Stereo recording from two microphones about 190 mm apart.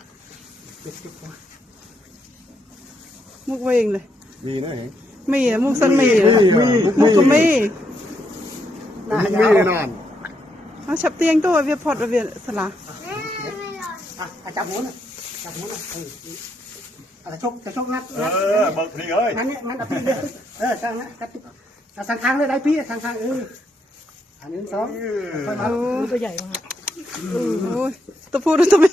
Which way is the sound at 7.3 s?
10° right (ahead or behind).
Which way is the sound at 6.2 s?
25° right (ahead or behind).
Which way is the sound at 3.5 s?
5° right (ahead or behind).